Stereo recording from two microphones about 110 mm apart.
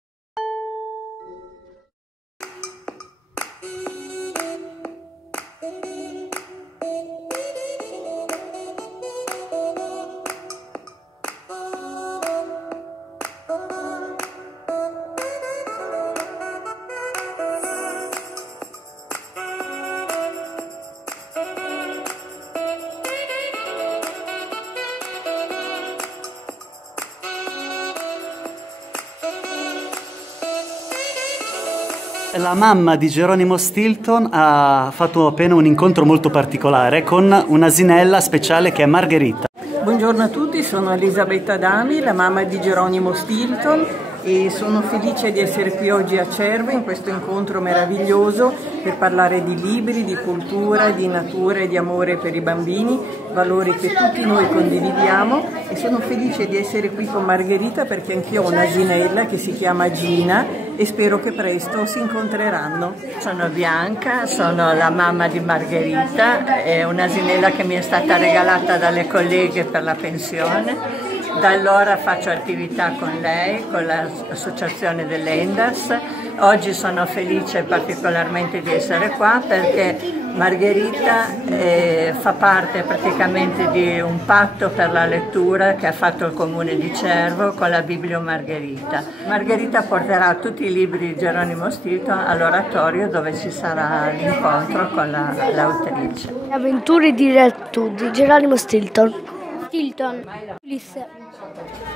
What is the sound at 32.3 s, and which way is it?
A man's voice, centre (ahead or behind).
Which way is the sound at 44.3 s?
5° right (ahead or behind).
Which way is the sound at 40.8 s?
15° right (ahead or behind).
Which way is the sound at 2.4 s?
5° left (ahead or behind).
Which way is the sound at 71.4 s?
5° right (ahead or behind).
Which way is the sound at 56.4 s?
15° right (ahead or behind).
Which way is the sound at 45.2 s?
15° right (ahead or behind).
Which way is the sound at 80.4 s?
10° right (ahead or behind).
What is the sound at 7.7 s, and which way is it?
Music, 10° left (ahead or behind).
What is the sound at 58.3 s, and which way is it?
A woman's voice, 20° right (ahead or behind).